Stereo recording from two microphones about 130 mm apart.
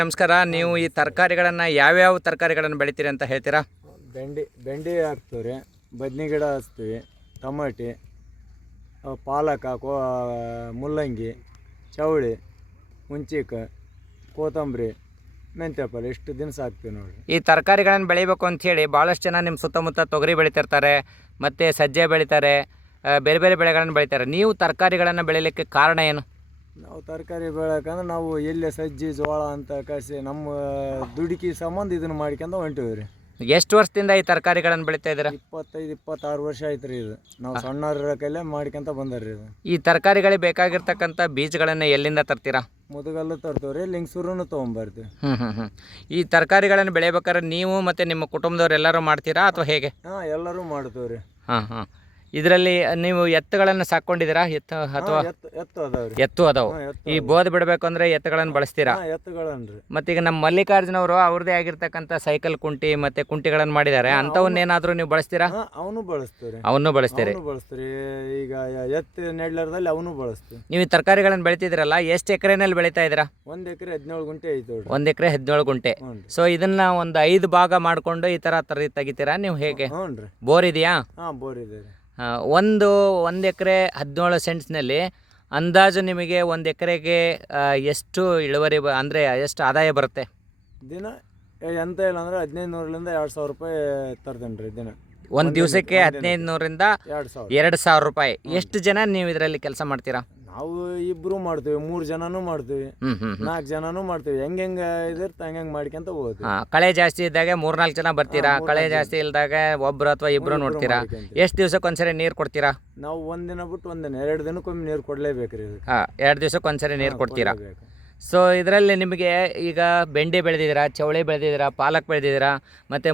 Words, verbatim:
ನಮಸ್ಕಾರ. ನೀವು ಈ ತರಕಾರಿಗಳನ್ನು ಯಾವ್ಯಾವ ತರಕಾರಿಗಳನ್ನು ಬೆಳಿತೀರಿ ಅಂತ ಹೇಳ್ತೀರಾ? ಬೆಂಡಿ ಬೆಂಡಿ ಹಾಕ್ತೀವಿ, ಬದನೆ ಗಿಡ ಹಚ್ತೀವಿ, ಟಮಾಟಿ, ಪಾಲಕ, ಕೋ ಮುಲ್ಲಂಗಿ, ಚವಳಿ, ಹುಂಚಿಕಾಯಿ, ಕೊತ್ತಂಬರಿ, ಮೆಂತ್ಯಪಲ್ಲೆ ಇಷ್ಟು ದಿನಸ ಹಾಕ್ತೀವಿ ನೋಡಿ. ಈ ತರಕಾರಿಗಳನ್ನು ಬೆಳಿಬೇಕು ಅಂಥೇಳಿ ಭಾಳಷ್ಟು ಜನ ನಿಮ್ಮ ಸುತ್ತಮುತ್ತ ತೊಗರಿ ಬೆಳಿತಿರ್ತಾರೆ, ಮತ್ತು ಸಜ್ಜೆ ಬೆಳಿತಾರೆ, ಬೇರೆ ಬೇರೆ ಬೆಳೆಗಳನ್ನು ಬೆಳಿತಾರೆ. ನೀವು ತರಕಾರಿಗಳನ್ನು ಬೆಳಿಲಿಕ್ಕೆ ಕಾರಣ ಏನು? ನಾವು ತರಕಾರಿ ಬೆಳೆಯಕಂದ್ರೆ ನಾವು ಎಲ್ಲೇ ಸಜ್ಜಿ ಜೋಳ ಅಂತ ಕಸಿ ನಮ್ಮ ದುಡುಕಿ ಸಂಬಂಧ ಇದನ್ನು ಮಾಡ್ಕೊಂಡು ಹೊಂಟಿವಿ ರೀ. ಎಷ್ಟು ವರ್ಷದಿಂದ ಈ ತರಕಾರಿಗಳನ್ನು ಬೆಳಿತಾ ಇದ್ದೀರಾ? ಇಪ್ಪತ್ತೈದು ಇಪ್ಪತ್ತಾರು ವರ್ಷ ಆಯ್ತು ರೀ. ಇದು ನಾವು ಸಣ್ಣರ ಕೈಲೇ ಮಾಡ್ಕೊಂತ ಬಂದಾರ್ರಿ. ಇದು ಈ ತರಕಾರಿಗಳಿಗೆ ಬೇಕಾಗಿರ್ತಕ್ಕಂಥ ಬೀಜಗಳನ್ನು ಎಲ್ಲಿಂದ ತರ್ತೀರಾ? ಮುದುಗಲ್ಲು ತರ್ತೀವಿ ರೀ, ಲಿಂಗಸೂರನ್ನು ತೊಗೊಂಬರ್ತೀವಿ. ಹ್ಞೂ ಹ್ಞೂ ಹ್ಞೂ ಈ ತರಕಾರಿಗಳನ್ನು ಬೆಳಿಬೇಕಾದ್ರೆ ನೀವು ಮತ್ತು ನಿಮ್ಮ ಕುಟುಂಬದವ್ರು ಎಲ್ಲರೂ ಮಾಡ್ತೀರಾ ಅಥವಾ ಹೇಗೆ? ಹಾಂ, ಎಲ್ಲರೂ ಮಾಡ್ತೀವಿ ರೀ. ಹಾಂ ಹಾಂ ಇದರಲ್ಲಿ ನೀವು ಎತ್ತುಗಳನ್ನು ಸಾಕೊಂಡಿದ್ದೀರಾ? ಎತ್ತು ಅಥವಾ ಎತ್ತು ಅದಾವು. ಈ ಬೋದ್ ಬಿಡಬೇಕು ಅಂದ್ರೆ ಎತ್ತುಗಳನ್ನು ಬಳಸ್ತೀರಾ? ಮತ್ತೀಗ ನಮ್ಮ ಮಲ್ಲಿಕಾರ್ಜುನ ಅವರು ಅವ್ರದೇ ಆಗಿರ್ತಕ್ಕಂಥ ಸೈಕಲ್ ಕುಂಟಿ ಮತ್ತೆ ಕುಂಟಿಗಳನ್ನು ಮಾಡಿದ್ದಾರೆ, ಅಂಥವನ್ನೇನಾದ್ರೂ ನೀವು ಬಳಸ್ತೀರಾ? ಅವನು ಬಳಸ್ತೀರಿ. ಅವನು ಬಳಸ್ತೀರಿ ಬಳಸ್ತೀರಿ ಈಗ ಎತ್ತು ನೆಡ್ಲರದಲ್ಲಿ ಅವನು ಬಳಸ್ತೀವಿ. ನೀವು ತರಕಾರಿಗಳನ್ನು ಬೆಳಿತಿದ್ರಲ್ಲ, ಎಷ್ಟು ಎಕರೆನಲ್ಲಿ ಬೆಳೀತಾ ಇದ್ದೀರಾ? ಒಂದ್ ಎಕರೆ ಹದಿನೇಳು ಗುಂಟೆ ಐತೆ. ಒಂದ್ ಎಕರೆ ಹದಿನೇಳು ಗುಂಟೆ. ಸೊ ಇದನ್ನ ಒಂದು ಐದು ಭಾಗ ಮಾಡ್ಕೊಂಡು ಈ ತರ ತರ ತೆಗಿತೀರಾ ನೀವು ಹೇಗೆ? ಬೋರ್ ಇದೆಯಾ? ಬೋರ್ ಇದೆ. ಒಂದು ಒಂದು ಎಕರೆ ಹದಿನೇಳು ಸೆಂಟ್ಸ್ನಲ್ಲಿ ಅಂದಾಜು ನಿಮಗೆ ಒಂದು ಎಕರೆಗೆ ಎಷ್ಟು ಇಳುವರಿ ಅಂದರೆ ಎಷ್ಟು ಆದಾಯ ಬರುತ್ತೆ? ದಿನ ಎಂತ ಇಲ್ಲ ಅಂದರೆ ಹದಿನೈದು ನೂರರಿಂದ ಎರಡು ಸಾವಿರ ರೂಪಾಯಿ ತರ್ತೇನೆ ರೀ ದಿನ. ಒಂದು ದಿವಸಕ್ಕೆ ಹದಿನೈದು ನೂರಿಂದ ಎರಡು ಸಾವಿರ ರೂಪಾಯಿ. ಎಷ್ಟು ಜನ ನೀವು ಇದರಲ್ಲಿ ಕೆಲಸ ಮಾಡ್ತೀರಾ? ನಾವು ಇಬ್ರು ಮಾಡ್ತೀವಿ, ಮೂರು ಜನನೂ ಮಾಡ್ತೀವಿ, ನಾಲ್ಕು ಜನನೂ ಮಾಡ್ತೀವಿ. ಹೆಂಗೆ ಹೆಂಗೆ ಇದಿರ್ತ ಹಂಗೆ ಹೆಂಗೆ ಮಾಡ್ಕೊಂತ ಹೋಗ್ತೀವಿ. ಕಳೆ ಜಾಸ್ತಿ ಇದ್ದಾಗ ಮೂರ್ನಾಲ್ಕು ಜನ ಬರ್ತೀರಾ, ಕಳೆ ಜಾಸ್ತಿ ಇಲ್ದಾಗ ಒಬ್ರು ಅಥವಾ ಇಬ್ರು ನೋಡ್ತೀರಾ. ಎಷ್ಟು ದಿವಸಕ್ಕೆ ಒಂದ್ಸರಿ ನೀರು ಕೊಡ್ತೀರಾ? ನಾವು ಒಂದಿನ ಬಿಟ್ಟು ಒಂದಿನ ಎರಡು ದಿನಕ್ಕೊಮ್ಮೆ ನೀರು ಕೊಡಲೇಬೇಕ್ರಿ. ಹಾಂ, ಎರಡು ದಿವಸಕ್ಕೆ ಒಂದ್ಸರಿ ನೀರು ಕೊಡ್ತೀರಾ. ಸೊ ಇದರಲ್ಲಿ ನಿಮಗೆ ಈಗ ಬೆಂಡೆ ಬೆಳೆದಿದ್ದೀರಾ, ಚವಳಿ ಬೆಳೆದಿದ್ದೀರಾ, ಪಾಲಕ್ ಬೆಳೆದಿದ್ದೀರಾ, ಮತ್ತು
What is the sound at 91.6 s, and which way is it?
Speech, 35° left (ahead or behind).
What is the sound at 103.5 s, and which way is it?
Speech, 35° left (ahead or behind).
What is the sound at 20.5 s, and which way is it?
Speech, 10° right (ahead or behind).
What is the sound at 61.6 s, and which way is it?
Speech, 5° left (ahead or behind).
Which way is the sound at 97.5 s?
5° right (ahead or behind).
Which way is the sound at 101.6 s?
35° left (ahead or behind).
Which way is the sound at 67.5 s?
45° left (ahead or behind).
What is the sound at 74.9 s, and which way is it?
Speech, 10° right (ahead or behind).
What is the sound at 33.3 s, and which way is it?
Speech, 10° right (ahead or behind).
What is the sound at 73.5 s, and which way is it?
Speech, 40° left (ahead or behind).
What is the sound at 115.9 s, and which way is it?
Speech, 10° right (ahead or behind).